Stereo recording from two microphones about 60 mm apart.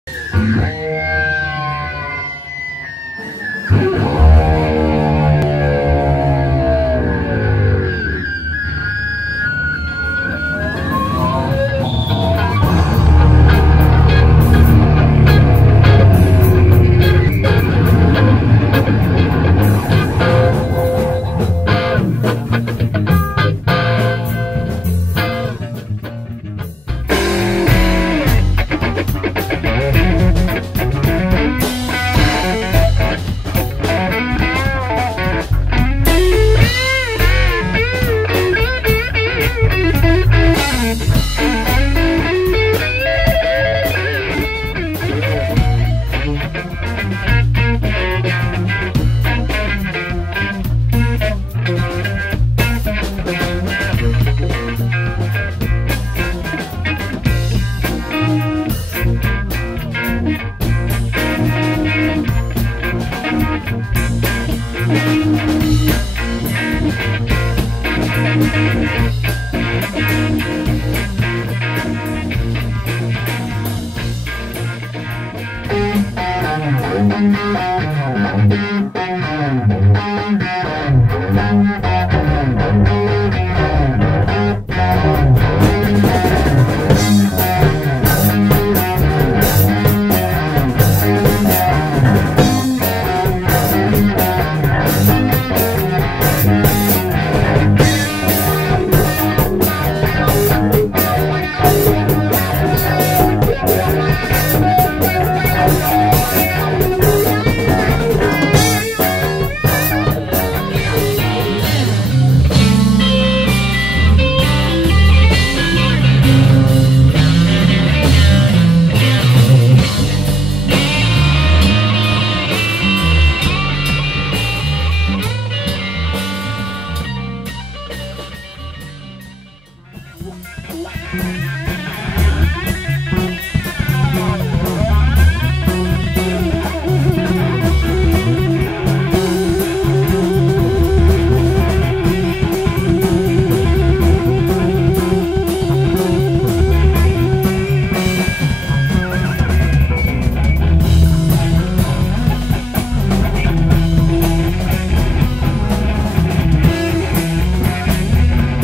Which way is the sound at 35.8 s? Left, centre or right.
Centre.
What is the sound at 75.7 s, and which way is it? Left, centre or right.
Music, centre.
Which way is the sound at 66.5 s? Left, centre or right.
Centre.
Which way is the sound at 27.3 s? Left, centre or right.
Centre.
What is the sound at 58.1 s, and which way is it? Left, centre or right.
Music, right.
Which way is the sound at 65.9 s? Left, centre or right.
Centre.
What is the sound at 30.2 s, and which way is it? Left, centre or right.
Music, centre.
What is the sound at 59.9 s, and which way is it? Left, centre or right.
Music, centre.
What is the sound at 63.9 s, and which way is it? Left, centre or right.
Music, centre.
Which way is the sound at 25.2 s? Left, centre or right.
Centre.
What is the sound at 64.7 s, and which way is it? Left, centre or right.
Music, centre.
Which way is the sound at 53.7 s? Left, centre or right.
Centre.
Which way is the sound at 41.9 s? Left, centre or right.
Centre.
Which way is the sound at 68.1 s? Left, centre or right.
Centre.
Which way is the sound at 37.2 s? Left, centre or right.
Centre.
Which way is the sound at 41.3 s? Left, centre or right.
Right.